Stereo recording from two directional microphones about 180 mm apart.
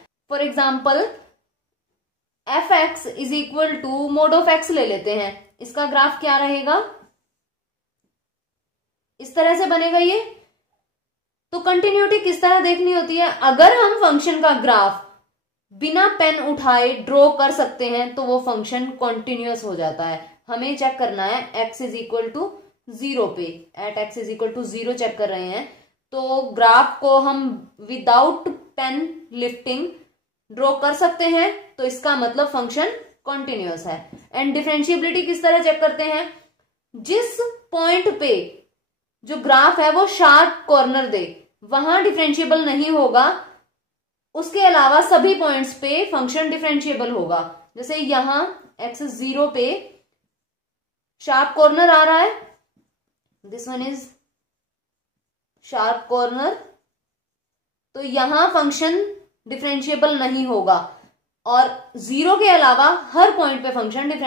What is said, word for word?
For example F x is equal to mode of x ले लेते हैं, इसका ग्राफ क्या रहेगा, इस तरह से बनेगा ये। तो कंटिन्यूटी किस तरह देखनी होती है, अगर हम फंक्शन का ग्राफ बिना पेन उठाए ड्रॉ कर सकते हैं तो वो फंक्शन कॉन्टिन्यूअस हो जाता है। हमें चेक करना है x is equal to zero पे, eight x is equal to zero check कर रहे हैं, तो ग्राफ को हम विदाउट पेन लिफ्टिंग ड्रॉ कर सकते हैं, तो इसका मतलब फंक्शन कॉन्टिन्यूअस है। एंड डिफरेंशिएबिलिटी किस तरह चेक करते हैं, जिस पॉइंट पे जो ग्राफ है वो शार्प कॉर्नर दे वहां डिफरेंशिएबल नहीं होगा, उसके अलावा सभी पॉइंट्स पे फंक्शन डिफरेंशिएबल होगा। जैसे यहां x जीरो पे शार्प कॉर्नर आ रहा है, this one is sharp corner, तो यहां फंक्शन डिफरेंशिएबल नहीं होगा, और जीरो के अलावा हर पॉइंट पे फंक्शन डिफरेंशिएबल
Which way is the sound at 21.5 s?
20° left (ahead or behind).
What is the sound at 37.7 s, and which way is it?
A woman's voice, 25° left (ahead or behind).